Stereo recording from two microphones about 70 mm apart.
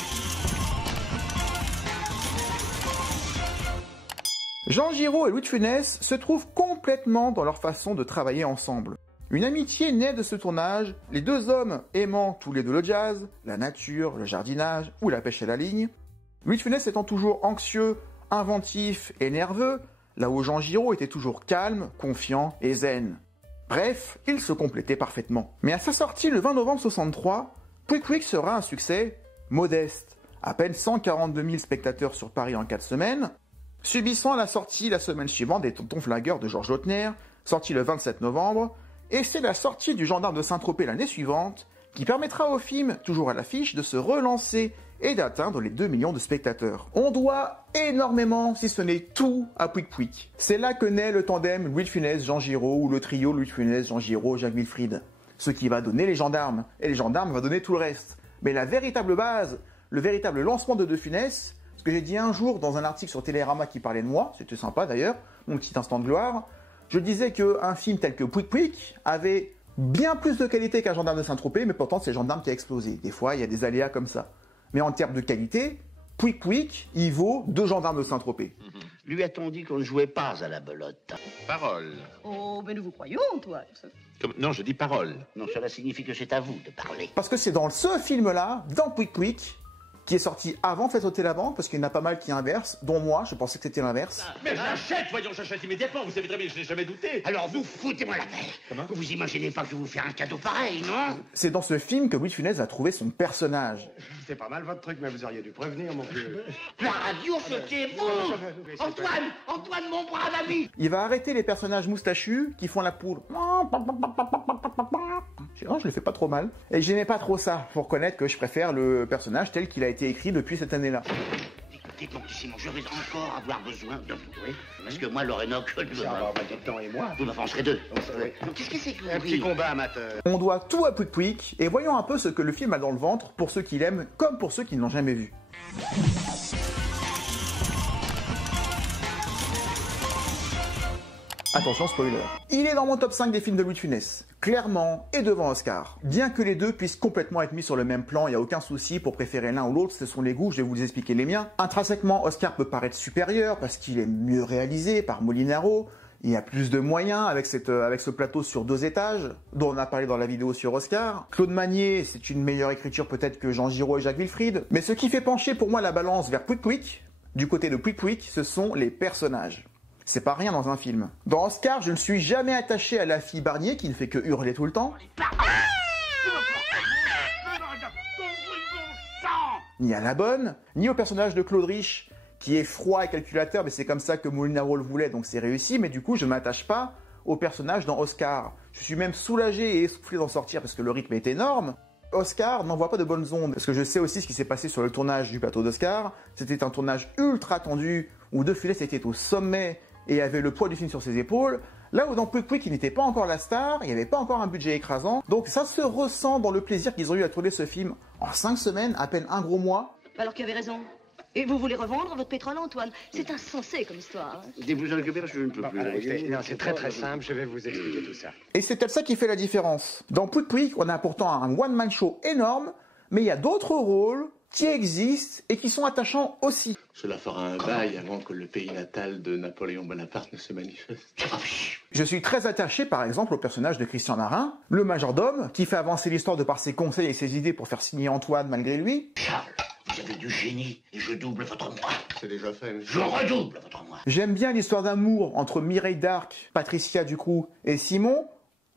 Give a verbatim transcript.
Jean Giraud et Louis de Funès se trouvent complètement dans leur façon de travailler ensemble. Une amitié naît de ce tournage, les deux hommes aimant tous les deux le jazz, la nature, le jardinage ou la pêche à la ligne. Louis de Funès étant toujours anxieux, inventif et nerveux, là où Jean Giraud était toujours calme, confiant et zen. Bref, ils se complétaient parfaitement. Mais à sa sortie le vingt novembre soixante-trois, Pouic Pouic sera un succès modeste, à peine cent quarante-deux mille spectateurs sur Paris en quatre semaines, subissant la sortie la semaine suivante des Tontons Flingueurs de Georges Lautner, sorti le vingt-sept novembre, et c'est la sortie du Gendarme de Saint-Tropez l'année suivante qui permettra au film, toujours à l'affiche, de se relancer et d'atteindre les deux millions de spectateurs. On doit énormément, si ce n'est tout, à Pouic Pouic. C'est là que naît le tandem Louis de Funès-Jean Giraud ou le trio Louis de Funès-Jean Giraud-Jacques Wilfried. Ce qui va donner les Gendarmes, et les Gendarmes va donner tout le reste. Mais la véritable base, le véritable lancement de De Funès, ce que j'ai dit un jour dans un article sur Télérama qui parlait de moi, c'était sympa d'ailleurs, mon petit instant de gloire, je disais qu'un film tel que Pouic Pouic avait bien plus de qualité qu'un Gendarme de Saint-Tropez, mais pourtant c'est le Gendarme qui a explosé. Des fois, il y a des aléas comme ça. Mais en termes de qualité, Pouic Pouic, il vaut deux Gendarmes de Saint-Tropez. Lui a-t-on dit qu'on ne jouait pas à la belote? Parole. Oh, mais nous vous croyons, toi. Comme... Non, je dis parole. Non, cela signifie que c'est à vous de parler. Parce que c'est dans ce film-là, dans Pouic Pouic, qui est sorti avant Faites sauter la bande, parce qu'il y en a pas mal qui inversent, dont moi, je pensais que c'était l'inverse. Mais j'achète, voyons, j'achète immédiatement, vous savez très bien que je n'ai jamais douté. Alors vous foutez-moi la paix. Comment? Vous imaginez pas que je vais vous faire un cadeau pareil, non? C'est dans ce film que Louis de Funès a trouvé son personnage. C'est pas mal votre truc, mais vous auriez dû prévenir, mon vieux. La radio, c'était vous! Antoine, Antoine, mon brave ami! Il va arrêter les personnages moustachus qui font la poule. Non, je le fais pas trop mal. Et j'aimais pas trop ça, pour reconnaître que je préfère le personnage tel qu'il a été écrit depuis cette année-là. Écoutez, mon petit Simon, je vais encore avoir besoin de vous, oui, parce que moi, Lorenoc, je ne veux pas. Temps et moi. Vous m'avancerez deux. Qu'est-ce que c'est que un petit combat amateur? On doit tout à Pouic Pouic, et voyons un peu ce que le film a dans le ventre, pour ceux qui l'aiment, comme pour ceux qui ne l'ont jamais vu. Attention, spoiler. Il est dans mon top cinq des films de Louis de Funès, clairement et devant Oscar. Bien que les deux puissent complètement être mis sur le même plan, il n'y a aucun souci pour préférer l'un ou l'autre, ce sont les goûts, je vais vous expliquer les miens. Intrinsèquement, Oscar peut paraître supérieur parce qu'il est mieux réalisé par Molinaro, il y a plus de moyens avec, cette, avec ce plateau sur deux étages, dont on a parlé dans la vidéo sur Oscar. Claude Magnier, c'est une meilleure écriture peut-être que Jean Giraud et Jacques Wilfried, mais ce qui fait pencher pour moi la balance vers Pouic Pouic, du côté de Pouic Pouic, ce sont les personnages. C'est pas rien dans un film. Dans Oscar, je ne suis jamais attaché à la fille Barnier qui ne fait que hurler tout le temps. Ni à la bonne, ni au personnage de Claude Rich qui est froid et calculateur, mais c'est comme ça que Molinaro le voulait, donc c'est réussi, mais du coup je ne m'attache pas au personnage dans Oscar. Je suis même soulagé et essoufflé d'en sortir parce que le rythme est énorme. Oscar n'envoie pas de bonnes ondes, parce que je sais aussi ce qui s'est passé sur le tournage du plateau d'Oscar. C'était un tournage ultra tendu, où De Funès était au sommet et avait le poids du film sur ses épaules, là où dans Pouic Pouic il n'était pas encore la star, il n'y avait pas encore un budget écrasant, donc ça se ressent dans le plaisir qu'ils ont eu à tourner ce film en cinq semaines, à peine un gros mois. Alors tu avais raison. Et vous voulez revendre votre pétrole, Antoine? C'est insensé comme histoire. Hein. Vous occupez parce que je ne peux plus. Non, c'est très très simple, je vais vous expliquer tout ça. Et c'est peut-être ça qui fait la différence. Dans Pouic Pouic, on a pourtant un one-man show énorme, mais il y a d'autres rôles qui existent et qui sont attachants aussi. Cela fera un bail avant que le pays natal de Napoléon Bonaparte ne se manifeste. Je suis très attaché par exemple au personnage de Christian Marin, le majordome, qui fait avancer l'histoire de par ses conseils et ses idées pour faire signer Antoine malgré lui. Charles, vous avez du génie et je double votre moi. C'est déjà fait. Mais... je redouble votre moi. J'aime bien l'histoire d'amour entre Mireille d'Arc, Patricia Ducroux et Simon,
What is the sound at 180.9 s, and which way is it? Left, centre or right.
Speech, left.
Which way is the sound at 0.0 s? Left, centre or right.
Centre.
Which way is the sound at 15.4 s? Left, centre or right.
Left.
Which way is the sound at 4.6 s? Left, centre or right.
Left.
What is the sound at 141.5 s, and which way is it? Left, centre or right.
Speech, left.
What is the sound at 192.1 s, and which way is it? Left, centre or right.
Speech, left.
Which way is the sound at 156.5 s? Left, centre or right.
Left.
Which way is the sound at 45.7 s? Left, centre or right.
Left.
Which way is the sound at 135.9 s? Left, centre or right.
Centre.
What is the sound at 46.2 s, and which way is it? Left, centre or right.
Speech, left.